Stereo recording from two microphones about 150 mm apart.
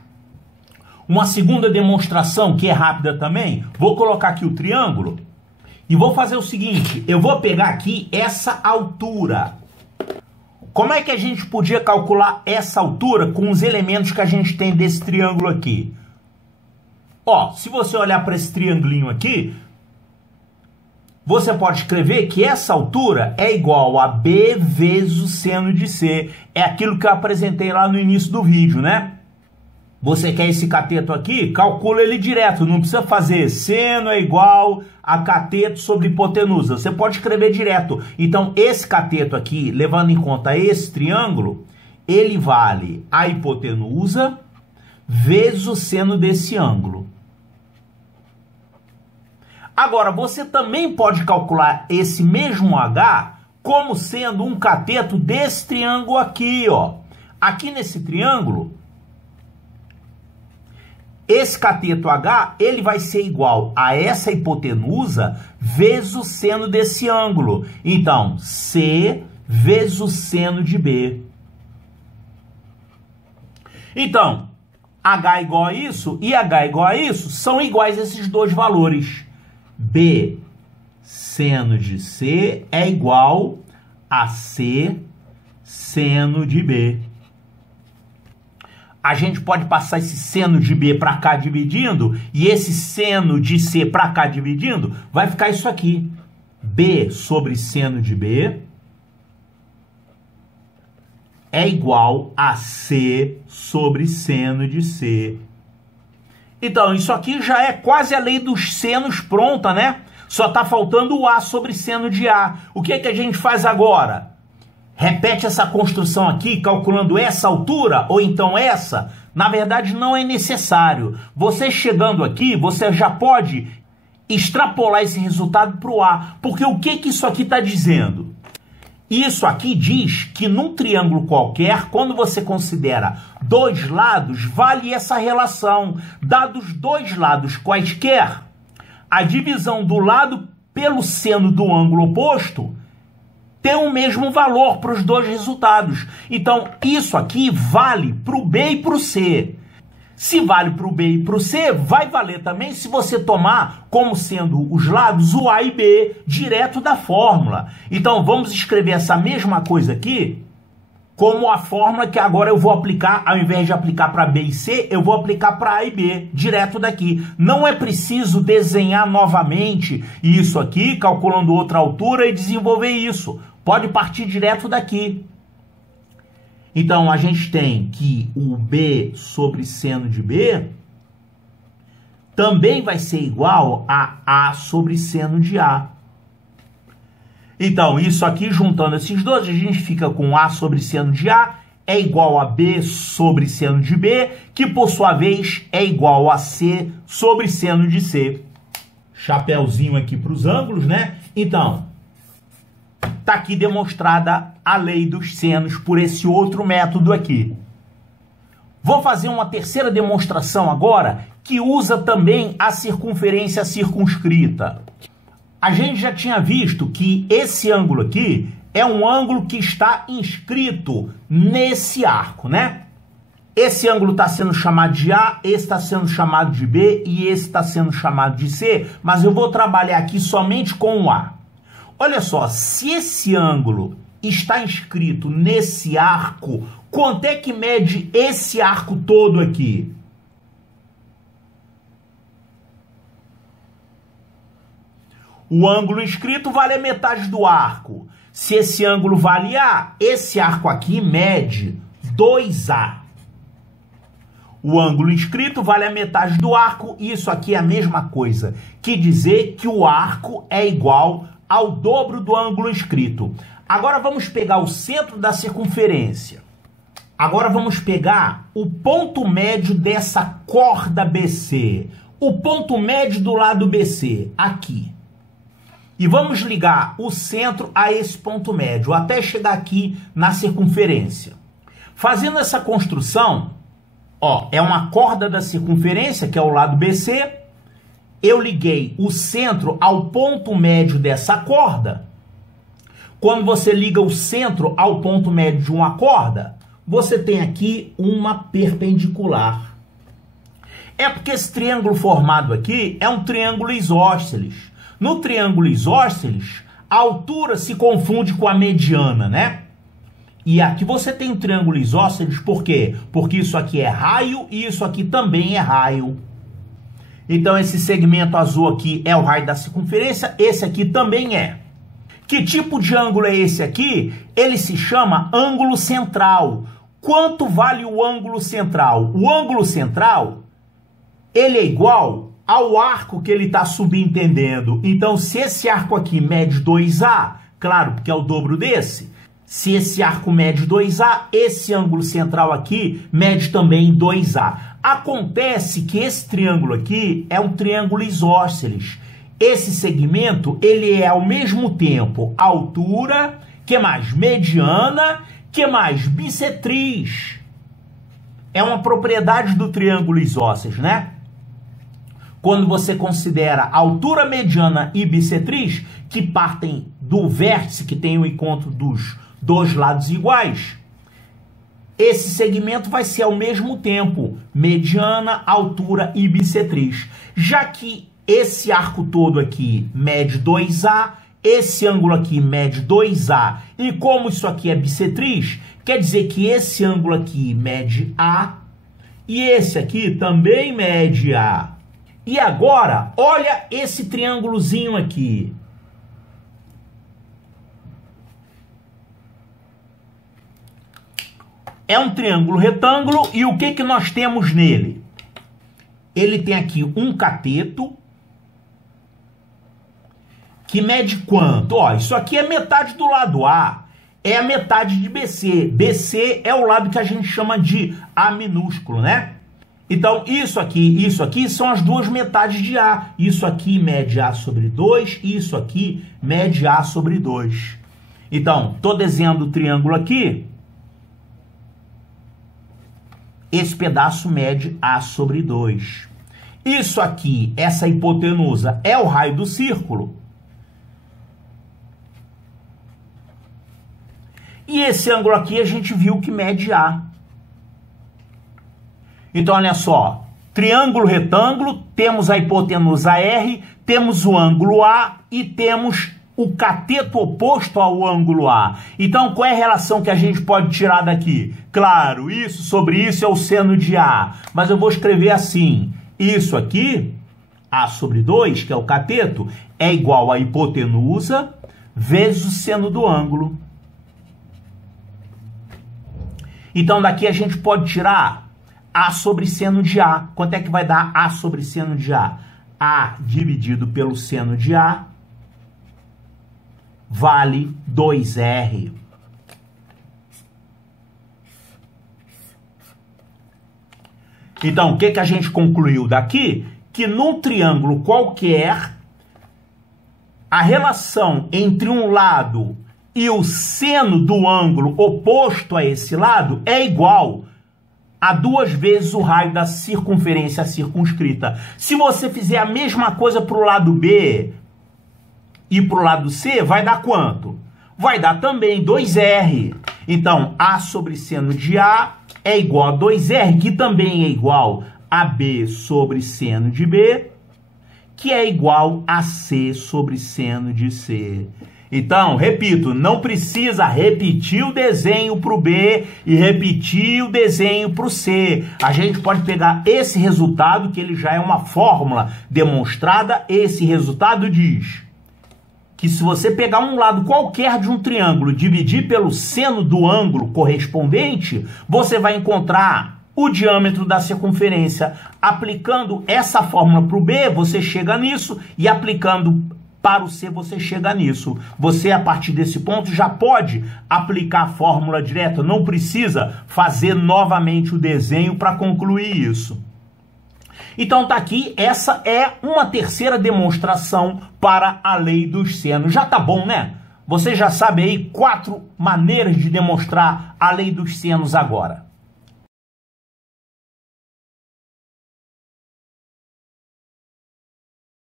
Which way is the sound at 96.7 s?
20° right (ahead or behind).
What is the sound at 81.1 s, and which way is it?
A man's voice, 30° right (ahead or behind).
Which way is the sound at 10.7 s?
20° right (ahead or behind).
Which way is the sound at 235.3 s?
25° right (ahead or behind).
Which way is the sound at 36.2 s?
15° right (ahead or behind).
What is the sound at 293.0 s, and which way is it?
Speech, 30° right (ahead or behind).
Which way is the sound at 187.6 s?
5° right (ahead or behind).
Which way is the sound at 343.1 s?
30° right (ahead or behind).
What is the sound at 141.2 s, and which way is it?
Speech, 15° right (ahead or behind).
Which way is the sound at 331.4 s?
25° right (ahead or behind).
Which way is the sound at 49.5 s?
10° right (ahead or behind).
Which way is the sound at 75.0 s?
10° right (ahead or behind).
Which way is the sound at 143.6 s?
15° right (ahead or behind).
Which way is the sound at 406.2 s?
30° right (ahead or behind).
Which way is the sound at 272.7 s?
40° right (ahead or behind).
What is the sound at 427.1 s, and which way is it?
Speech, 5° right (ahead or behind).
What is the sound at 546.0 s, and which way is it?
A man's voice, 10° right (ahead or behind).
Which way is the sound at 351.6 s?
25° right (ahead or behind).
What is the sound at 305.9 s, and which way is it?
Speech, 25° right (ahead or behind).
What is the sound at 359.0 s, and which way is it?
A man's voice, 10° right (ahead or behind).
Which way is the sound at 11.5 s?
10° right (ahead or behind).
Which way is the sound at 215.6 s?
25° right (ahead or behind).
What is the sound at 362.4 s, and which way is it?
Speech, 25° right (ahead or behind).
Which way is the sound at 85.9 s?
15° right (ahead or behind).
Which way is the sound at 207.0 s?
15° left (ahead or behind).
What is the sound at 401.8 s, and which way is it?
Speech, 10° right (ahead or behind).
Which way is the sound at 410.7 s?
30° right (ahead or behind).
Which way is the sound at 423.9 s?
35° right (ahead or behind).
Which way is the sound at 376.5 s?
15° right (ahead or behind).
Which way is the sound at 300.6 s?
15° right (ahead or behind).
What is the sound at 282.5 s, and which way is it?
Speech, 30° right (ahead or behind).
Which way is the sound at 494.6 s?
10° right (ahead or behind).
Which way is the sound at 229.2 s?
25° right (ahead or behind).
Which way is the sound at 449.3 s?
15° right (ahead or behind).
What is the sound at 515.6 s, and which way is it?
Speech, 5° right (ahead or behind).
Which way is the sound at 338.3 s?
30° right (ahead or behind).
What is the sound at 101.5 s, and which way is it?
A man's voice, 10° right (ahead or behind).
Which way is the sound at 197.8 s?
10° left (ahead or behind).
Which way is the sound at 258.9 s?
20° right (ahead or behind).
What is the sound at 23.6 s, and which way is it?
Speech, 25° right (ahead or behind).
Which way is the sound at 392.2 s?
15° right (ahead or behind).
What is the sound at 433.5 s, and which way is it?
Speech, 15° right (ahead or behind).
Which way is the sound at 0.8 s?
30° right (ahead or behind).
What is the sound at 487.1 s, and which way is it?
A man's voice, 30° right (ahead or behind).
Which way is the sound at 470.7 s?
25° right (ahead or behind).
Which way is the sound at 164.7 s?
20° right (ahead or behind).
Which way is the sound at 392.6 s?
30° right (ahead or behind).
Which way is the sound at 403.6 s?
10° right (ahead or behind).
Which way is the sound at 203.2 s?
15° right (ahead or behind).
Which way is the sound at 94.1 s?
5° right (ahead or behind).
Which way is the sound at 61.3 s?
15° right (ahead or behind).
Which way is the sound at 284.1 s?
20° right (ahead or behind).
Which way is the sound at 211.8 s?
15° right (ahead or behind).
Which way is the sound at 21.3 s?
30° right (ahead or behind).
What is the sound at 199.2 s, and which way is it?
A man's voice, 40° right (ahead or behind).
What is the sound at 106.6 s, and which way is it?
A man's voice, 10° right (ahead or behind).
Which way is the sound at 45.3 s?
25° right (ahead or behind).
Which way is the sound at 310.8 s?
35° right (ahead or behind).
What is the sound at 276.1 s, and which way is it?
A man's voice, 25° right (ahead or behind).